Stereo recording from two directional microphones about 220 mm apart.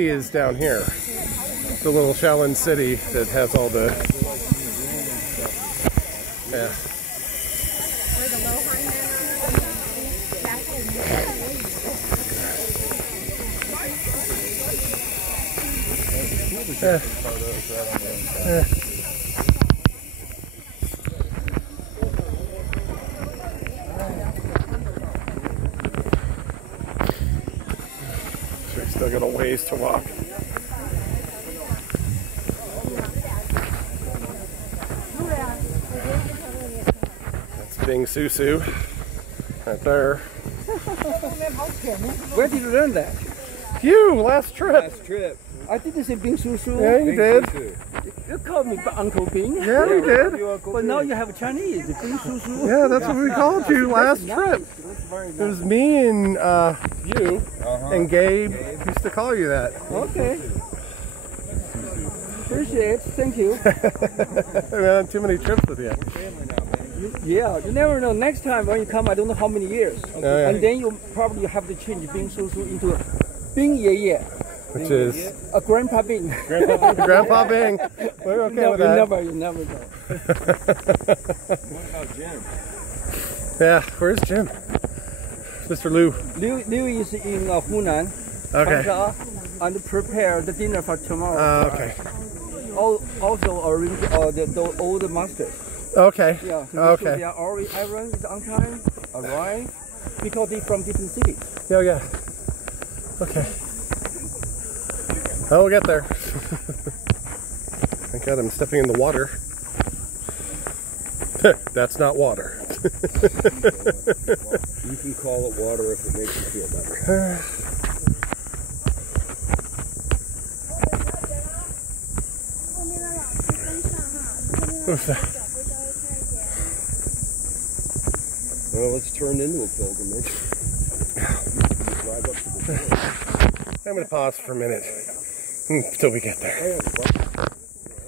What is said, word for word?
is down here, the little Shaolin city that has all the yeah. Yeah. Yeah. So we still got a ways to walk. That's Bing Susu right there. Where did you learn that? You, last trip. Last trip. I did the same Bing Susu. Yeah, you Bing did. Susu. You called me Uncle Bing. Yeah, we did. But now you have a Chinese, Bing Susu. Yeah, that's what we called you last trip. It was me and uh, you uh-huh. and Gabe, Gabe used to call you that. Okay. Appreciate it. Thank you. I've had too many trips with you. Yeah, you never know. Next time when you come, I don't know how many years. Okay. Oh, yeah. And then you probably have to change Bing Susu into Bing Ye Ye. Which is a Grandpa Bing. Grandpa Bing. Grandpa Bing. We're okay no, with that. You never, you never know. What about Jim? Yeah, where's Jim? Mister Liu. Liu, Liu is in uh, Hunan. Okay. And prepare the dinner for tomorrow. Uh, okay. All, also arrange uh, the, the old masters. Okay. Yeah. Okay. So they are already everyone is on time, arrive, because they're from different cities. Yeah, yeah. Okay. Oh, we'll get there. Thank God I'm stepping in the water. That's not water. You can call it water if it makes you feel better. Well, it's turned into a pilgrimage. Drive up to the door. I'm going to pause for a minute until we get there.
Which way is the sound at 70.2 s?
55° left (ahead or behind).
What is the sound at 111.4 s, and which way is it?
Speech, 80° left.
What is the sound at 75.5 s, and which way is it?
Speech, 40° left (ahead or behind).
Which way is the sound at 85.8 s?
90° left.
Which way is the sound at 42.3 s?
25° left (ahead or behind).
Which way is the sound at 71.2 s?
30° left (ahead or behind).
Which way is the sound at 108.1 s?
45° left (ahead or behind).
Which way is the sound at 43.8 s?
65° left (ahead or behind).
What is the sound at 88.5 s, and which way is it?
Speech, 90° left.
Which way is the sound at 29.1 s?
35° left (ahead or behind).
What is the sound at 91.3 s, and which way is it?
Speech, 90° left.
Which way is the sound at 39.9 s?
90° left.